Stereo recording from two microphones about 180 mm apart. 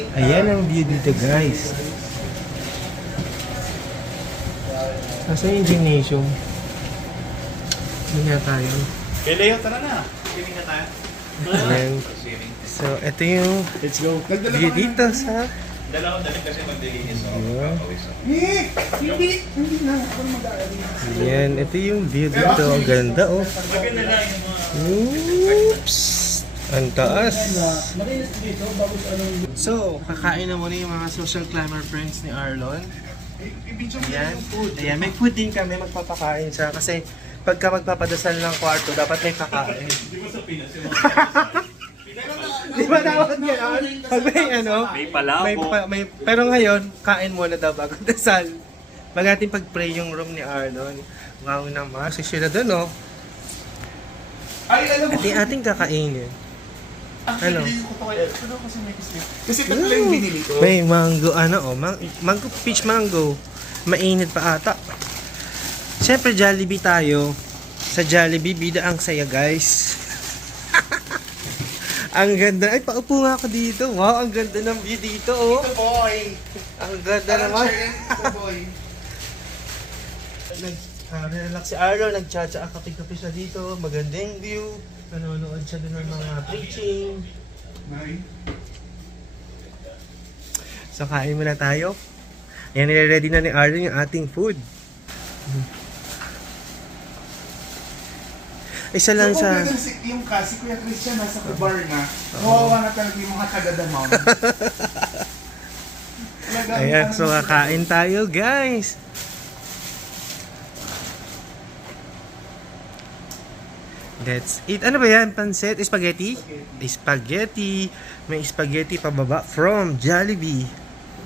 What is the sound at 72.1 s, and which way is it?
Speech, 10° left (ahead or behind).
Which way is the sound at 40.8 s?
10° left (ahead or behind).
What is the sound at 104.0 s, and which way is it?
Speech, 20° left (ahead or behind).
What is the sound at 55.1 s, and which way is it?
Speech, 10° left (ahead or behind).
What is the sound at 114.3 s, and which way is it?
Speech, 10° left (ahead or behind).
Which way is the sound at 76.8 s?
Centre (ahead or behind).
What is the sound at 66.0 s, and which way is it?
Speech, 5° left (ahead or behind).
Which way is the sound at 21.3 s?
5° left (ahead or behind).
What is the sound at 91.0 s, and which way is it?
Speech, 5° left (ahead or behind).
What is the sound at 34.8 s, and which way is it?
Speech, centre (ahead or behind).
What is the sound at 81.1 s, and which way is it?
Speech, centre (ahead or behind).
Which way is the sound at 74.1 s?
5° left (ahead or behind).